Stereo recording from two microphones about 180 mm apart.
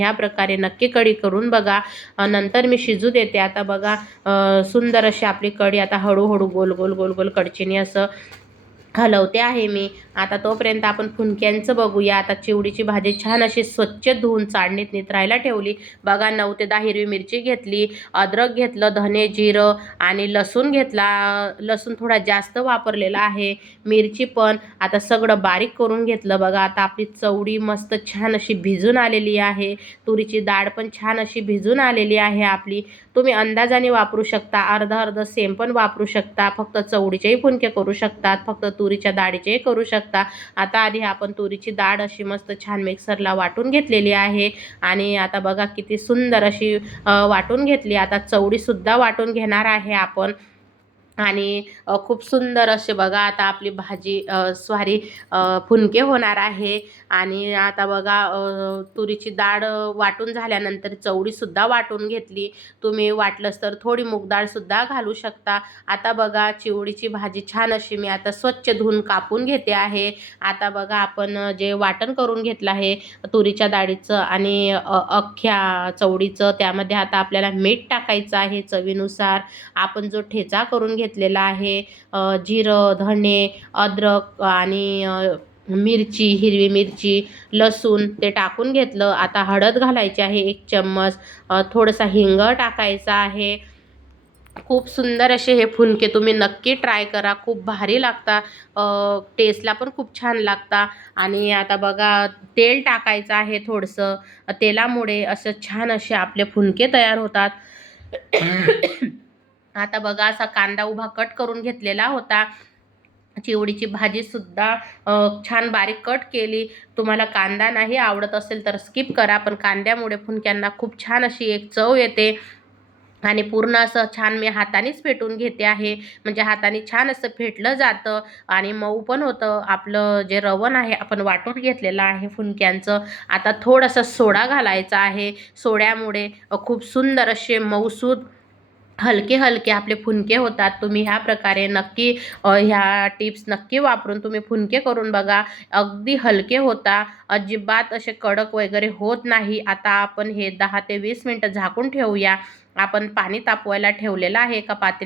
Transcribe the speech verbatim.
ह्या प्रकारे नक्की कढी करून बघा. नंतर मी शिजू देते. आता बघा सुंदर अशी आपली कढी आता हळूहळू गोल गोल गोल गोल कडचीने असं हलवते आहे मी. आता तोपर्यंत आपण फुनक्यांचं बघूया. आता चिवडीची भाजी छान अशी स्वच्छ धुवून चाळणीत नितरायला ठेवली. बघा नऊ ते दहा हिरवी मिरची घेतली, अद्रक घेतलं, धने जिरं आणि लसूण घेतला. लसूण थोडा जास्त वापरलेला आहे, मिरची पण आता सगळं बारीक करून घेतलं. बघा आता आपली चवडी मस्त छान अशी भिजून आलेली आहे. तुरीची डाळ पण छान अशी भिजून आलेली आहे आपली. तुम्ही अंदाजाने वापरू शकता, अर्धा अर्धा सेम पण वापरू शकता. फक्त चवडीचेही फुनके करू शकतात, फक्त तुरीच्या डाळीचेही करू शकता. आता आधी आपण तुरीची डाळ अशी मस्त छान मिक्सरला वाटून घेतलेली आहे आणि आता बघा किती सुंदर अशी वाटून घेतली. आता चवडीसुद्धा वाटून घेणार आहे आपण आणि खूप सुंदर असे बघा आता आपली भाजी सॉरी फुनके होणार आहे. आणि आता बघा तुरीची डाळ वाटून झाल्यानंतर चवडीसुद्धा वाटून घेतली. तुम्ही वाटलंच तर थोडी मूग डाळसुद्धा घालू शकता. आता बघा चिवडीची भाजी छान अशी मी आता स्वच्छ धुवून कापून घेते आहे. आता बघा आपण जे वाटण करून घेतलं आहे तुरीच्या डाळीचं आणि अख्ख्या चवडीचं, त्यामध्ये आता आपल्याला मीठ टाकायचं आहे चवीनुसार. आपण जो ठेचा करून घेतलेला आहे जिरं, धणे, अद्रक आणि मिरची, हिरवी मिरची, लसूण ते टाकून घेतलं. आता हळद घालायची आहे एक चम्मच, थोडासा हिंग टाकायचा आहे. खूप सुंदर असे हे फुनके तुम्ही नक्की ट्राय करा, खूप भारी लागतात, टेस्टला पण खूप छान लागतात. आणि आता बघा तेल टाकायचं आहे थोडंसं, तेलामुळे असं छान असे आपले फुनके तयार होतात. आता बघा असा कांदा उभा कट करून घेतलेला होता. चिवडीची भाजीसुद्धा छान बारीक कट केली. तुम्हाला कांदा नाही आवडत असेल तर स्किप करा, पण कांद्यामुळे फुनक्यांना खूप छान अशी एक चव येते. आणि पूर्ण असं छान मी हातानेच फेटून घेते आहे, म्हणजे हाताने छान असं फेटलं जातं आणि मऊ पण होतं आपलं जे रवण आहे आपण वाटून घेतलेलं आहे फुनक्यांचं. आता थोडासा सोडा घालायचा आहे. सोड्यामुळे खूप सुंदर असे मऊसूद हलके हलके आपले फुनके होतात. तुम्ही ह्या प्रकारे नक्की ह्या टिप्स नक्की वापरून तुम्ही फुनके करून बघा. अगदी हलके होता, अजिबात असे कडक वगैरे होत नाही. आता आपण हे दहा ते वीस मिनटं झाकून ठेवूया. आपण पाणी तापवायला ठेवलेलं आहे एका पातेल्यात.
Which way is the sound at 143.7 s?
5° right (ahead or behind).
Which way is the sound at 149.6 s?
5° right (ahead or behind).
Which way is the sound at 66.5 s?
10° right (ahead or behind).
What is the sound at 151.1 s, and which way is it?
A woman's voice, centre (ahead or behind).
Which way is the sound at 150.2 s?
60° left (ahead or behind).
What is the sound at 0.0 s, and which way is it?
A woman's voice, 5° right (ahead or behind).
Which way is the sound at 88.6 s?
5° right (ahead or behind).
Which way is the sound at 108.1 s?
35° right (ahead or behind).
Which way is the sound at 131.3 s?
25° right (ahead or behind).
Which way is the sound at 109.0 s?
5° right (ahead or behind).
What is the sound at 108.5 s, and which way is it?
A woman's voice, 15° right (ahead or behind).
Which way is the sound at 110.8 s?
5° right (ahead or behind).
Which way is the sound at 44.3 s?
10° right (ahead or behind).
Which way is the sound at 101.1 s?
20° right (ahead or behind).